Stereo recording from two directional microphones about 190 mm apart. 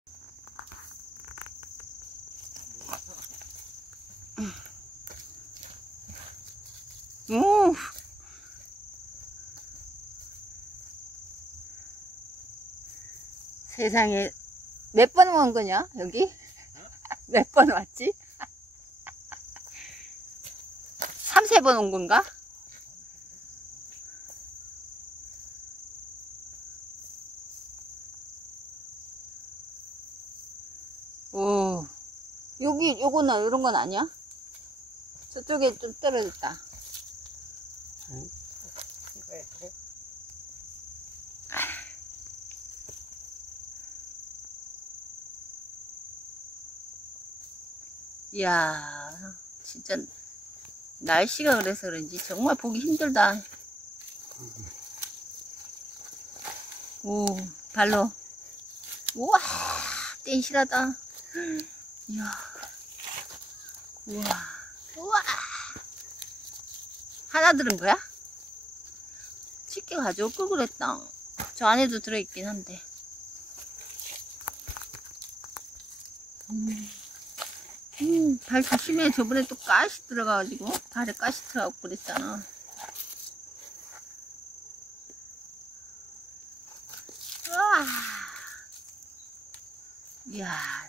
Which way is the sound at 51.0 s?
5° left (ahead or behind).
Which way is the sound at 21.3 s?
5° right (ahead or behind).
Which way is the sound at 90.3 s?
5° left (ahead or behind).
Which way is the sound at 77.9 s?
Centre (ahead or behind).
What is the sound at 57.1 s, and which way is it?
Cricket, centre (ahead or behind).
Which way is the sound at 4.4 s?
Centre (ahead or behind).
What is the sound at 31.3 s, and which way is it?
Cricket, 5° right (ahead or behind).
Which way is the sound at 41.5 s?
10° left (ahead or behind).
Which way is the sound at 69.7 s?
Centre (ahead or behind).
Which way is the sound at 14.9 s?
15° right (ahead or behind).